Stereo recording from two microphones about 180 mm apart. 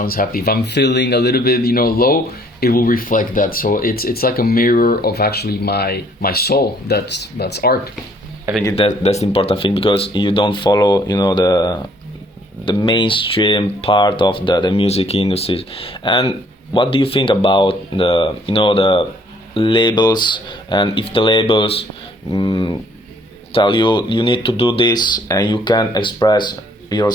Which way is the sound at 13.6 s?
25° left (ahead or behind).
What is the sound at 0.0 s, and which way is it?
Speech, 55° left (ahead or behind).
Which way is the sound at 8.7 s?
35° left (ahead or behind).